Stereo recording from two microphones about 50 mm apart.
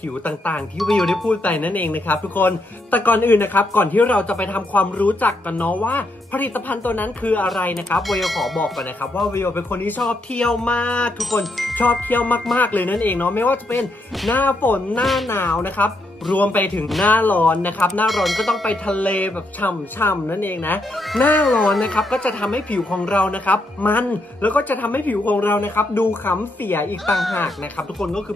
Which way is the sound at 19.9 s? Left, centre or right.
Left.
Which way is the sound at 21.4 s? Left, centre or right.
Centre.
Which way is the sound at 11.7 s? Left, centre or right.
Left.